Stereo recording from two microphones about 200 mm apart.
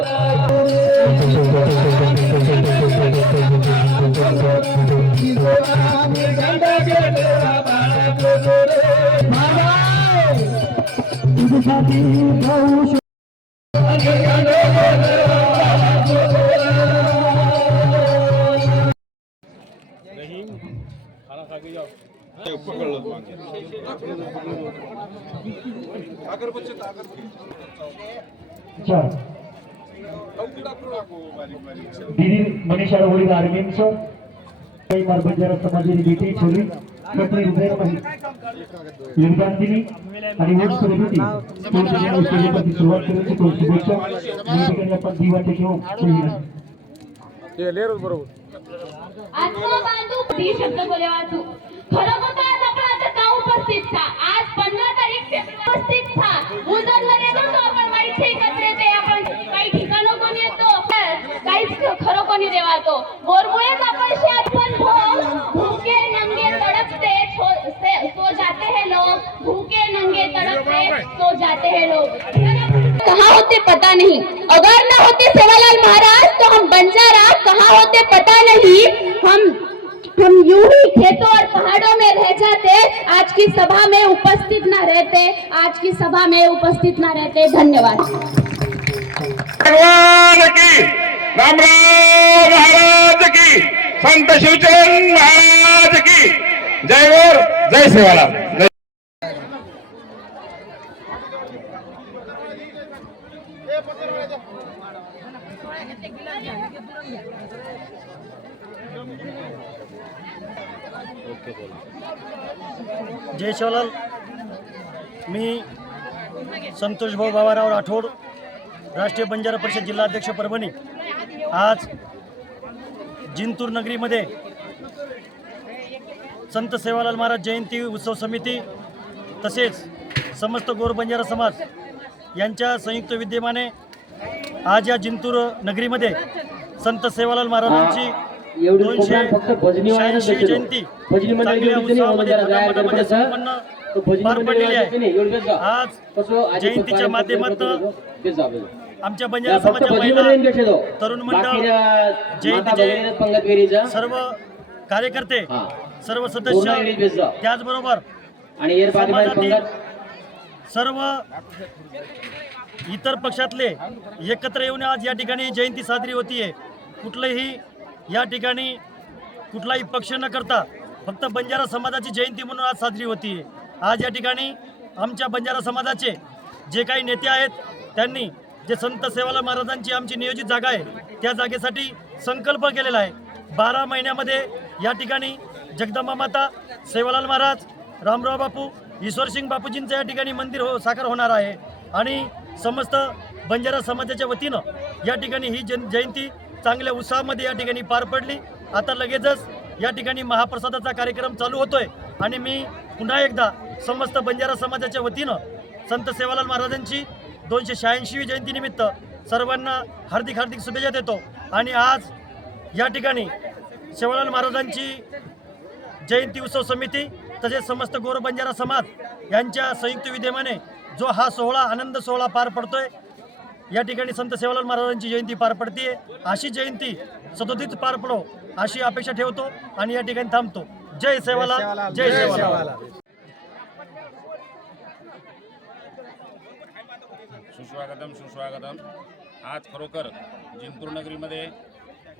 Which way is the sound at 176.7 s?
Centre (ahead or behind).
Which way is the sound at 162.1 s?
55° right (ahead or behind).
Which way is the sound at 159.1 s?
5° left (ahead or behind).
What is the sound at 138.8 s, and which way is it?
A man's voice, centre (ahead or behind).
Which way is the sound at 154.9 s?
Centre (ahead or behind).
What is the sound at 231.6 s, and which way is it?
Speech, 15° right (ahead or behind).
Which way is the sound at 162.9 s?
Centre (ahead or behind).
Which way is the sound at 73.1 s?
50° right (ahead or behind).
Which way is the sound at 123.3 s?
Centre (ahead or behind).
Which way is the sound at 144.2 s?
5° left (ahead or behind).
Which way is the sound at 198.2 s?
Centre (ahead or behind).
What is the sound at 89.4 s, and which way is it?
A man's voice, 15° right (ahead or behind).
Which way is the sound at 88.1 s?
20° right (ahead or behind).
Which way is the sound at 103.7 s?
35° right (ahead or behind).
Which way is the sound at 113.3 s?
Centre (ahead or behind).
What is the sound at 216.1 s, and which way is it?
A man's voice, centre (ahead or behind).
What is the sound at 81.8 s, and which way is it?
A woman's voice, 45° right (ahead or behind).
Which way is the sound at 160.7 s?
5° left (ahead or behind).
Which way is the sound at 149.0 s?
Centre (ahead or behind).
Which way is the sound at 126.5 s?
Centre (ahead or behind).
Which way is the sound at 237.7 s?
Centre (ahead or behind).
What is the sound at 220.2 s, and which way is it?
A man's voice, centre (ahead or behind).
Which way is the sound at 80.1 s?
40° right (ahead or behind).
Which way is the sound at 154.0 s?
Centre (ahead or behind).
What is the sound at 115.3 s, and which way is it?
A man's voice, centre (ahead or behind).